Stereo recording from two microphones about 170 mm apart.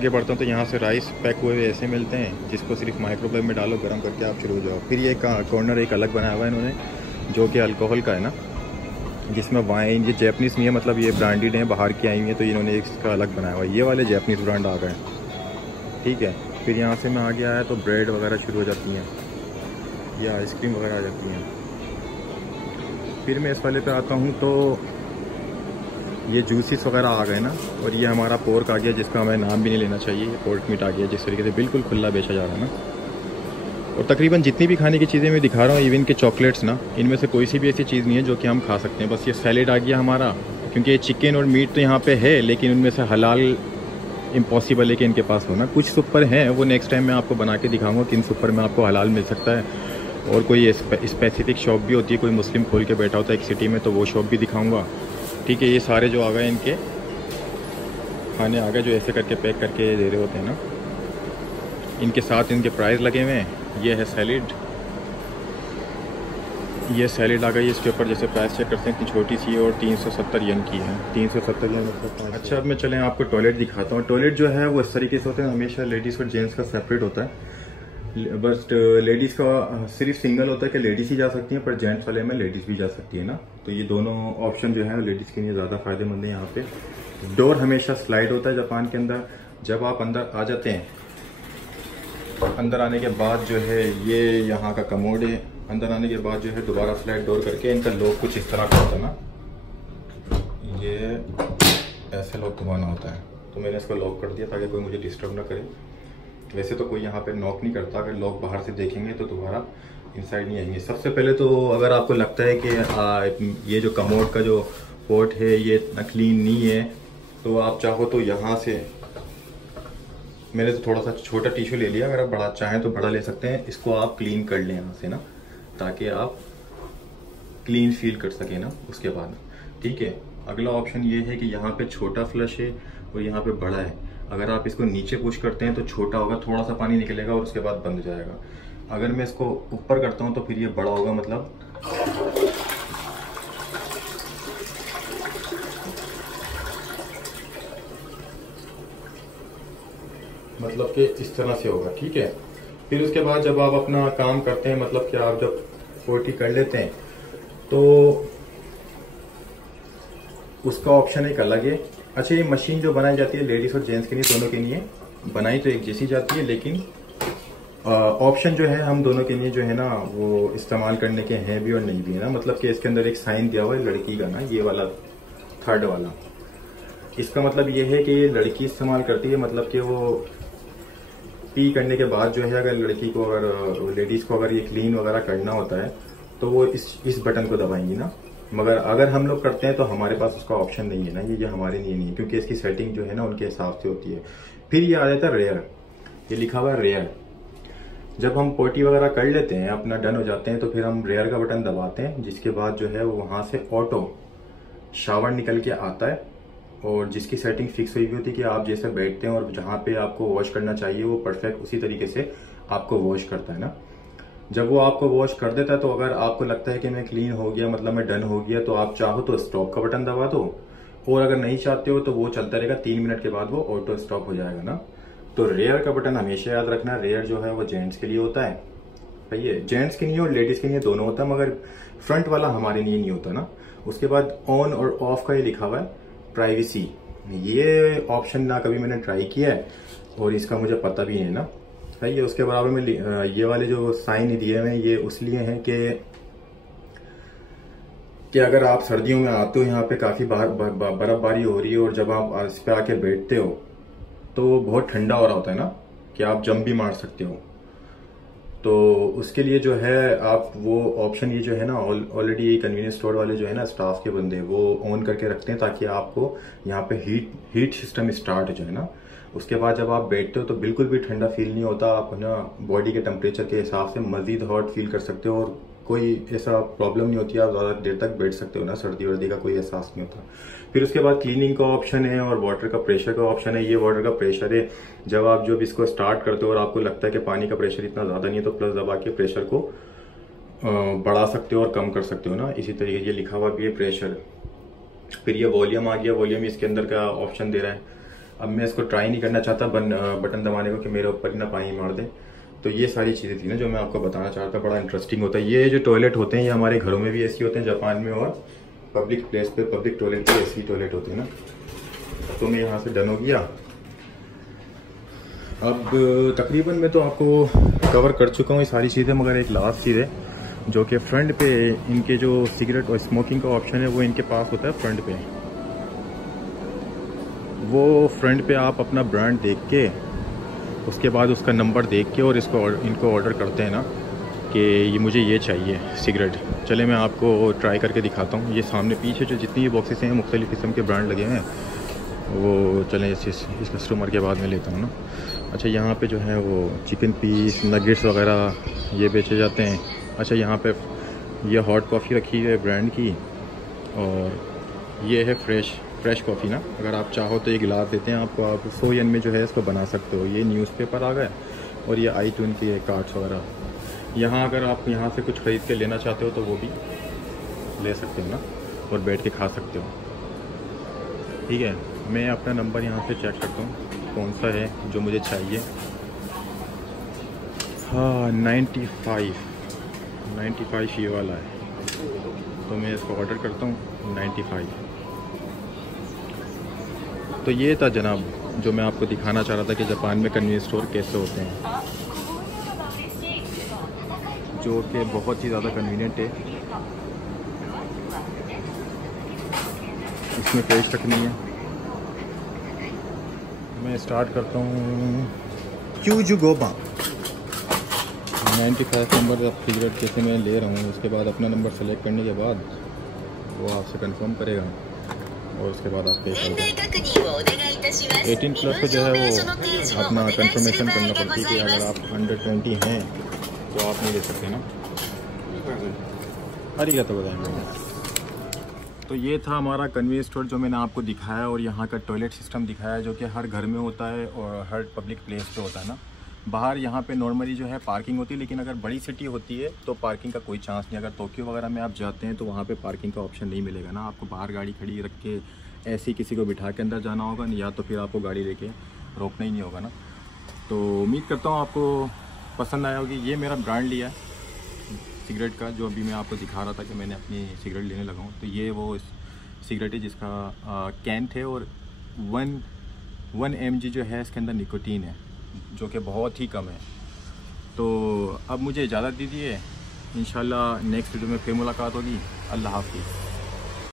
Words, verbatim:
आगे बढ़ता हूँ तो यहाँ से राइस पैक हुए ऐसे मिलते हैं जिसको सिर्फ माइक्रोवेव में डालो, गर्म करके आप शुरू हो जाओ। फिर ये कॉर्नर एक अलग बनाया हुआ है इन्होंने जो कि अल्कोहल का है ना, जिसमें वाइन, ये जैपनीज़ नहीं है, मतलब ये ब्रांडेड हैं, बाहर की आई हुई है, तो इन्होंने इसका अलग बनाया हुआ है। ये वाले जैपनीज़ ब्रांड आ गए, ठीक है। फिर यहाँ से मैं आगे आया तो ब्रेड वगैरह शुरू हो जाती हैं या आइसक्रीम वगैरह आ जाती हैं। फिर मैं इस वाले पे आता हूँ तो ये जूसेस वगैरह आ गए ना, और ये हमारा पोर्क आ गया जिसका हमें नाम भी नहीं लेना चाहिए, ये पोर्क मीट आ गया जिस तरीके से बिल्कुल खुला बेचा जा रहा है ना। और तकरीबन जितनी भी खाने की चीज़ें मैं दिखा रहा हूँ, इवन के चॉकलेट्स ना, इनमें से कोई सी भी ऐसी चीज़ नहीं है जो कि हम खा सकते हैं। बस ये सैलेड आ गया हमारा, क्योंकि चिकन और मीट तो यहाँ पे है, लेकिन उनमें से हलाल इम्पॉसिबल है कि इनके पास हो ना। कुछ सुपर हैं, वो नेक्स्ट टाइम मैं आपको बना के दिखाऊंगा किन सुपर में आपको हलाल मिल सकता है। और कोई स्पेसिफिक शॉप भी होती है, कोई मुस्लिम खोल के बैठा होता है एक सिटी में, तो वो शॉप भी दिखाऊँगा, ठीक है। ये सारे जो आ गए इनके खाने आ गए जो ऐसे करके पैक करके दे रहे होते हैं ना, इनके साथ इनके प्राइस लगे हुए हैं। ये है सैलेड, ये सैलेड आ गई, इसके ऊपर जैसे प्राइस चेक करते हैं, इतनी छोटी सी और तीन सौ सत्तर येन की है, तीन सौ सत्तर येन मतलब। अच्छा अब मैं चलें आपको टॉयलेट दिखाता हूँ। टॉयलेट जो है वो इस तरीके से होता है, हमेशा लेडीज़ और जेंट्स का सेपरेट होता है। बस लेडीज़ का सिर्फ सिंगल होता है कि लेडीज़ ही जा सकती हैं, पर जेंट्स वाले में लेडीज़ भी जा सकती है ना। तो ये दोनों ऑप्शन जो है लेडीज़ के लिए ज़्यादा फायदेमंद है। यहाँ पे डोर हमेशा स्लाइड होता है जापान के अंदर। जब आप अंदर आ जाते हैं, अंदर आने के बाद जो है ये यहाँ का कमोड है, अंदर आने के बाद जो है दोबारा स्लाइड डोर करके इनका लॉक कुछ इस तरह का होता है ना, ये ऐसे लॉक घुमाना होता है। तो मैंने इसको लॉक कर दिया ताकि कोई मुझे डिस्टर्ब ना करे। वैसे तो कोई यहाँ पे नॉक नहीं करता, अगर लोग बाहर से देखेंगे तो दोबारा इनसाइड नहीं आएंगे। सबसे पहले तो अगर आपको लगता है कि आ, ये जो कमोड का जो पोर्ट है ये इतना क्लीन नहीं है, तो आप चाहो तो यहाँ से, मैंने तो थोड़ा सा छोटा टिश्यू ले लिया, अगर आप बड़ा चाहें तो बड़ा ले सकते हैं, इसको आप क्लीन कर लें यहाँ से ना, ताकि आप क्लीन फील कर सकें ना उसके बाद, ठीक है। अगला ऑप्शन ये है कि यहाँ पे छोटा फ्लश है और यहाँ पे बड़ा है। अगर आप इसको नीचे पुश करते हैं तो छोटा होगा, थोड़ा सा पानी निकलेगा और उसके बाद बंद जाएगा। अगर मैं इसको ऊपर करता हूँ तो फिर ये बड़ा होगा, मतलब मतलब कि इस तरह से होगा, ठीक है। फिर उसके बाद जब आप अपना काम करते हैं, मतलब कि आप जब फोर्टी कर लेते हैं तो उसका ऑप्शन एक अलग है। अच्छा ये मशीन जो बनाई जाती है लेडीज और जेंट्स के लिए, दोनों के लिए बनाई तो एक जैसी जाती है, लेकिन ऑप्शन जो है हम दोनों के लिए जो है ना वो इस्तेमाल करने के हैं भी और नहीं भी है ना। मतलब कि इसके अंदर एक साइन दिया हुआ है लड़की का ना, ये वाला थर्ड वाला, इसका मतलब ये है कि ये लड़की इस्तेमाल करती है। मतलब कि वो पी करने के बाद जो है अगर लड़की को, अगर लेडीज को अगर ये क्लीन वगैरह करना होता है तो वो इस इस बटन को दबाएंगी ना। मगर अगर हम लोग करते हैं तो हमारे पास उसका ऑप्शन नहीं है ना, ये ये हमारे लिए नहीं है, क्योंकि इसकी सेटिंग जो है ना उनके हिसाब से होती है। फिर ये आ जाता है रेयर, ये लिखा हुआ है रेयर। जब हम पोटी वगैरह कर लेते हैं, अपना डन हो जाते हैं, तो फिर हम रेयर का बटन दबाते हैं, जिसके बाद जो है वो वहां से ऑटो शावर निकल के आता है, और जिसकी सेटिंग फिक्स हुई होती है कि आप जैसे बैठते हैं और जहाँ पे आपको वॉश करना चाहिए वो परफेक्ट उसी तरीके से आपको वॉश करता है ना। जब वो आपको वॉश कर देता है तो अगर आपको लगता है कि मैं क्लीन हो गया, मतलब मैं डन हो गया, तो आप चाहो तो स्टॉप का बटन दबा दो, और अगर नहीं चाहते हो तो वो चलता रहेगा, तीन मिनट के बाद वो ऑटो स्टॉप हो जाएगा ना। तो रेयर का बटन हमेशा याद रखना, रेयर जो है वो जेंट्स के लिए होता है, सही है, जेंट्स के लिए और लेडीज के लिए दोनों होता है, मगर फ्रंट वाला हमारे लिए नहीं होता ना। उसके बाद ऑन और ऑफ का ये लिखा हुआ है प्राइवेसी, ये ऑप्शन ना कभी मैंने ट्राई किया है और इसका मुझे पता भी है ना, सही है। उसके बराबर में ये वाले जो साइन दिए हुए हैं ये उस लिए हैं कि कि अगर आप सर्दियों में आते हो, यहाँ पे काफ़ी बर्फ़बारी हो रही है और जब आप इस पे आके बैठते हो तो बहुत ठंडा हो रहा होता है ना, कि आप जंप भी मार सकते हो। तो उसके लिए जो है आप वो ऑप्शन ये जो है ना ऑलरेडी कन्वीनियंस स्टोर वाले जो है ना स्टाफ के बंदे वो ऑन करके रखते हैं, ताकि आपको यहाँ पे हीट हीट सिस्टम स्टार्ट जो है ना, उसके बाद जब आप बैठते हो तो बिल्कुल भी ठंडा फील नहीं होता। आप ना बॉडी के टेम्परेचर के हिसाब से मजीद हॉट फील कर सकते हो और कोई ऐसा प्रॉब्लम नहीं होती, आप ज़्यादा देर तक बैठ सकते हो ना, सर्दी वर्दी का कोई एहसास नहीं होता। फिर उसके बाद क्लीनिंग का ऑप्शन है और वाटर का प्रेशर का ऑप्शन है। ये वाटर का प्रेशर है, जब आप जब इसको स्टार्ट करते हो और आपको लगता है कि पानी का प्रेशर इतना ज़्यादा नहीं है तो प्लस दबा के प्रेशर को बढ़ा सकते हो और कम कर सकते हो ना। इसी तरीके से ये लिखा हुआ भी है प्रेशर। फिर ये वॉल्यूम आ गया, वॉल्यूम इसके अंदर का ऑप्शन दे रहा है। अब मैं इसको ट्राई नहीं करना चाहता बटन दबाने को कि मेरे ऊपर ही ना पानी मार दे। तो ये सारी चीज़ें थी ना जो मैं आपको बताना चाहता, बड़ा इंटरेस्टिंग होता है। ये जो टॉयलेट होते हैं ये हमारे घरों में भी ऐसे होते हैं जापान में, और पब्लिक प्लेस पे पब्लिक टॉयलेट भी ऐसे ही टॉयलेट होते हैं ना। तो मैं यहाँ से डन हो गया। अब तकरीबन मैं तो आपको कवर कर चुका हूँ ये सारी चीज़ें, मगर एक लास्ट चीज़ है जो कि फ्रंट पे इनके जो सिगरेट और स्मोकिंग का ऑप्शन है वो इनके पास होता है फ्रंट पे। वो फ्रंट पे आप अपना ब्रांड देख के उसके बाद उसका नंबर देख के और इसको इनको ऑर्डर करते हैं ना कि ये मुझे ये चाहिए सिगरेट। चले मैं आपको ट्राई करके दिखाता हूँ। ये सामने पीछे जो जितनी बॉक्सेस हैं मुख्तलिफ़ किस्म के ब्रांड लगे हैं, वो चलें इस इस कस्टमर के बाद में लेता हूँ ना। अच्छा, यहाँ पे जो है वो चिकन पीस नगेट्स वगैरह ये बेचे जाते हैं। अच्छा, यहाँ पे ये हॉट कॉफ़ी रखी है ब्रांड की, और ये है फ्रेश फ्रेश कॉफ़ी ना। अगर आप चाहो तो ये गिलास देते हैं आपको, आप सौ येन में जो है इसको बना सकते हो। ये न्यूज़पेपर आ गए और ये आई ट्वेंटी है कार्ड्स वगैरह। यहाँ अगर आप यहाँ से कुछ ख़रीद के लेना चाहते हो तो वो भी ले सकते हो ना, और बैठ के खा सकते हो। ठीक है, मैं अपना नंबर यहाँ से चेक करता हूँ कौन सा है जो मुझे चाहिए। हाँ, नाइन्टी फाइव नाइन्टी फाइव ये वाला है, तो मैं इसको ऑर्डर करता हूँ नाइन्टी फाइव। तो ये था जनाब जो मैं आपको दिखाना चाह रहा था कि जापान में कन्वीनियंस स्टोर कैसे होते हैं, जो कि बहुत ही ज़्यादा कन्वीनियंट है। इसमें कैश तक नहीं है। मैं स्टार्ट करता हूँ क्यूजू गोबा नाइन्टी फाइव नंबर। अब सिगरेट कैसे मैं ले रहा हूँ, उसके बाद अपना नंबर सेलेक्ट करने के बाद वो आपसे कंफर्म करेगा और उसके बाद आप पे कर दें। एटीन प्लस को जो है वो अपना कंफर्मेशन करना पड़ती है कि अगर आप अंडर ट्वेंटी हैं तो आप नहीं ले सकते ना। अरे तो बताएंगे। तो ये था हमारा कन्वीनियंस स्टोर जो मैंने आपको दिखाया, और यहाँ का टॉयलेट सिस्टम दिखाया जो कि हर घर में होता है और हर पब्लिक प्लेस पे होता है ना। बाहर यहाँ पे नॉर्मली जो है पार्किंग होती है, लेकिन अगर बड़ी सिटी होती है तो पार्किंग का कोई चांस नहीं। अगर टोक्यो वगैरह में आप जाते हैं तो वहाँ पे पार्किंग का ऑप्शन नहीं मिलेगा ना। आपको बाहर गाड़ी खड़ी रख के ऐसे ही किसी को बिठा के अंदर जाना होगा, या तो फिर आपको गाड़ी लेके रोकना ही नहीं होगा ना। तो उम्मीद करता हूँ आपको पसंद आया होगी। ये मेरा ब्रांड लिया है सिगरेट का, जो अभी मैं आपको दिखा रहा था कि मैंने अपनी सिगरेट लेने लगा हूँ। तो ये वो सिगरेट है जिसका कैंट है, और वन वन एम जी जो है इसके अंदर निकोटीन है, जो कि बहुत ही कम है। तो अब मुझे इजाज़त दीजिए, इंशाल्लाह नेक्स्ट वीडियो में फिर मुलाकात होगी। अल्लाह हाफ़िज़।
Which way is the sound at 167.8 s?
15° left (ahead or behind).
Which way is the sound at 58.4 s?
10° left (ahead or behind).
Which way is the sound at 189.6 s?
15° left (ahead or behind).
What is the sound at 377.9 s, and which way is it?
Speech, 10° left (ahead or behind).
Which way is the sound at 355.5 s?
5° left (ahead or behind).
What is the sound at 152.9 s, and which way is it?
Speech, 10° left (ahead or behind).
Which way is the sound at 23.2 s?
15° left (ahead or behind).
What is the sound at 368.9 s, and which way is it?
Speech, 10° left (ahead or behind).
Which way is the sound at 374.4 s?
10° left (ahead or behind).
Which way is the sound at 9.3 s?
10° left (ahead or behind).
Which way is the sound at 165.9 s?
Centre (ahead or behind).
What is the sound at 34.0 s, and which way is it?
Speech, centre (ahead or behind).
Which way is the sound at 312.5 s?
15° left (ahead or behind).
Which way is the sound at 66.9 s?
5° left (ahead or behind).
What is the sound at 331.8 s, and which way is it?
Speech, 5° left (ahead or behind).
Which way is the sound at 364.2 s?
10° left (ahead or behind).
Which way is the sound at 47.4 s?
10° left (ahead or behind).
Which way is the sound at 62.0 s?
5° left (ahead or behind).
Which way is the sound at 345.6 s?
5° left (ahead or behind).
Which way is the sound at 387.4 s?
Centre (ahead or behind).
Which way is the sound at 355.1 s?
5° left (ahead or behind).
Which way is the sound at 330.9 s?
10° left (ahead or behind).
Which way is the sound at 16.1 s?
15° left (ahead or behind).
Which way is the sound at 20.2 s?
20° left (ahead or behind).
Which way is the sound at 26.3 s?
15° left (ahead or behind).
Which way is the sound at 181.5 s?
15° left (ahead or behind).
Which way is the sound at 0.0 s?
5° left (ahead or behind).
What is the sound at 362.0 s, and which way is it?
Speech, 15° left (ahead or behind).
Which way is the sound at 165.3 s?
5° left (ahead or behind).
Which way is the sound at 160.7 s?
15° left (ahead or behind).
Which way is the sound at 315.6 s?
20° left (ahead or behind).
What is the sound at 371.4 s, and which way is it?
Speech, 10° left (ahead or behind).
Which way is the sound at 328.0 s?
10° left (ahead or behind).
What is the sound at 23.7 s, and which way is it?
Speech, 15° left (ahead or behind).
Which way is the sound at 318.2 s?
30° left (ahead or behind).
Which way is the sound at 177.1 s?
15° left (ahead or behind).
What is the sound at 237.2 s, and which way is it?
Speech, 15° left (ahead or behind).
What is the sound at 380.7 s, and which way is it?
Speech, 10° left (ahead or behind).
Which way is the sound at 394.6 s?
10° left (ahead or behind).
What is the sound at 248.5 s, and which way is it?
Speech, 20° left (ahead or behind).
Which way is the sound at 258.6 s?
10° left (ahead or behind).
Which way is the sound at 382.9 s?
10° left (ahead or behind).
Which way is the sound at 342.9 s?
Centre (ahead or behind).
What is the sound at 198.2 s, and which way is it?
Speech, 15° left (ahead or behind).